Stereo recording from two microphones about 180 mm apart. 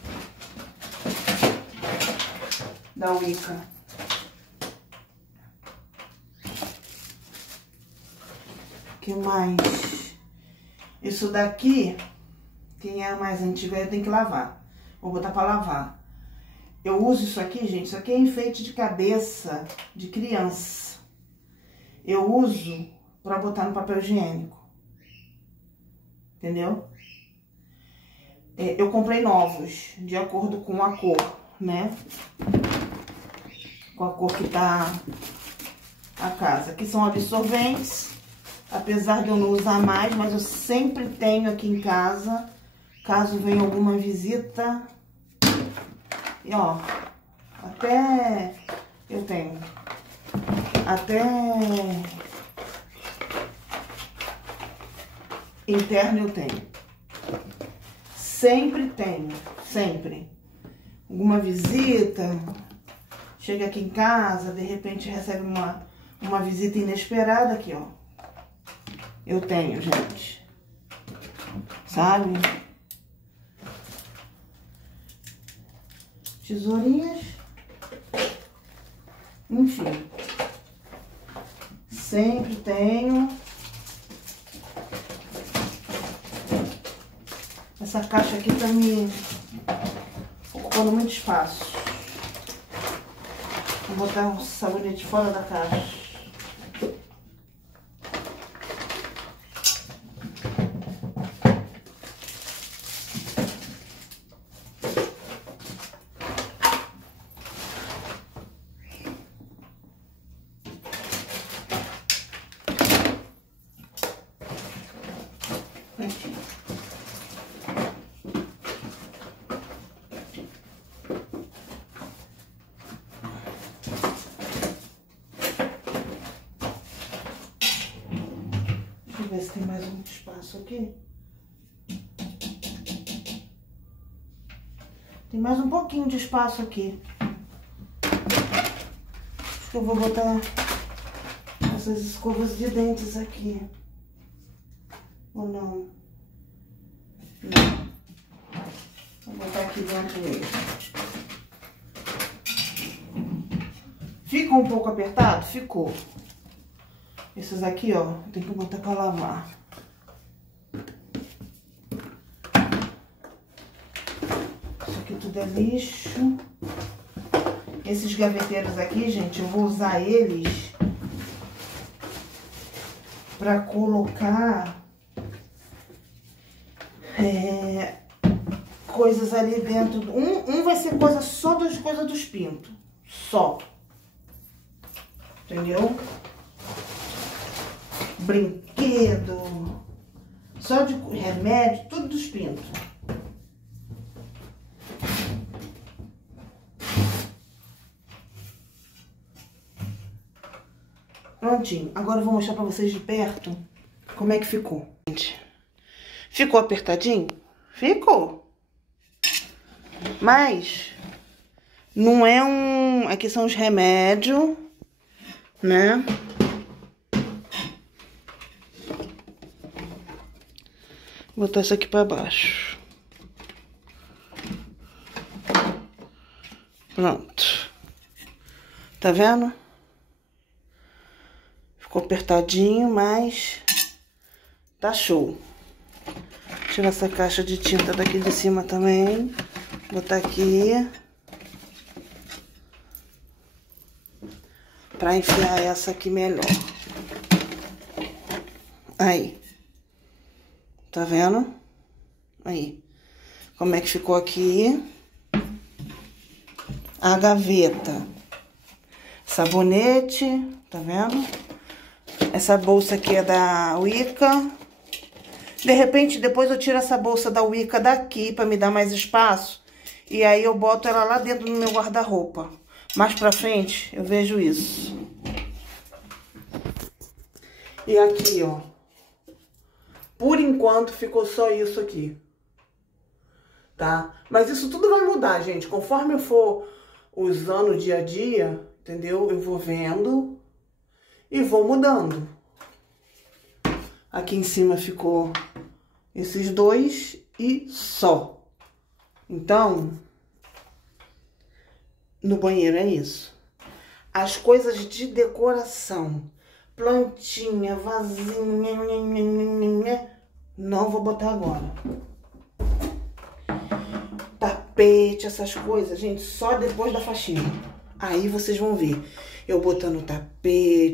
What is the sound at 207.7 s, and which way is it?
Speech, centre (ahead or behind).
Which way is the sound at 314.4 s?
Centre (ahead or behind).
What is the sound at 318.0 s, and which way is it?
Speech, 5° left (ahead or behind).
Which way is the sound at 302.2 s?
Centre (ahead or behind).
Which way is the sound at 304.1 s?
Centre (ahead or behind).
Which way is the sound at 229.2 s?
5° left (ahead or behind).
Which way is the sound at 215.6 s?
15° right (ahead or behind).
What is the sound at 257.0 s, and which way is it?
A woman's voice, 40° left (ahead or behind).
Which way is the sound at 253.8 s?
15° left (ahead or behind).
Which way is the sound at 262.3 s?
15° left (ahead or behind).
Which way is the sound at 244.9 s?
15° left (ahead or behind).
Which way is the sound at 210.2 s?
10° left (ahead or behind).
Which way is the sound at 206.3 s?
5° left (ahead or behind).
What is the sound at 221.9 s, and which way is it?
Speech, 5° left (ahead or behind).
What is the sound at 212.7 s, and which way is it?
Speech, 10° right (ahead or behind).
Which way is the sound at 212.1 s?
15° left (ahead or behind).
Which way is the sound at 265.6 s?
10° left (ahead or behind).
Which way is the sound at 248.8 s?
15° left (ahead or behind).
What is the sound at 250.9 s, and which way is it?
Speech, 20° left (ahead or behind).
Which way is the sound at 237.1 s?
Centre (ahead or behind).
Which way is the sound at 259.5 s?
10° left (ahead or behind).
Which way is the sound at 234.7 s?
10° left (ahead or behind).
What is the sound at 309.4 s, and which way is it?
Speech, 10° right (ahead or behind).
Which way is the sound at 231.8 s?
5° left (ahead or behind).